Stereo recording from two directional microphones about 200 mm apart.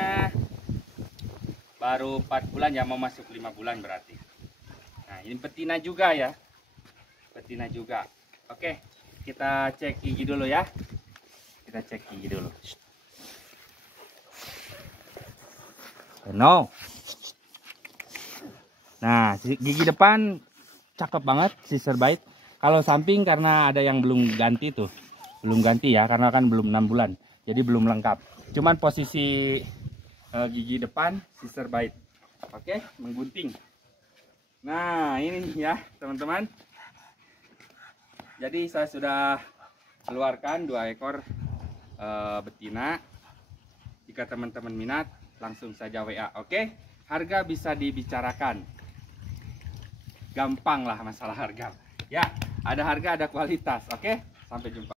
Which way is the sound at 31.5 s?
5° right (ahead or behind).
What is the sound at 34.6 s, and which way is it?
Speech, centre (ahead or behind).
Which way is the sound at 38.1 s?
10° right (ahead or behind).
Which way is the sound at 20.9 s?
20° right (ahead or behind).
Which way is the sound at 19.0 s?
15° right (ahead or behind).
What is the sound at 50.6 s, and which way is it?
Speech, 5° right (ahead or behind).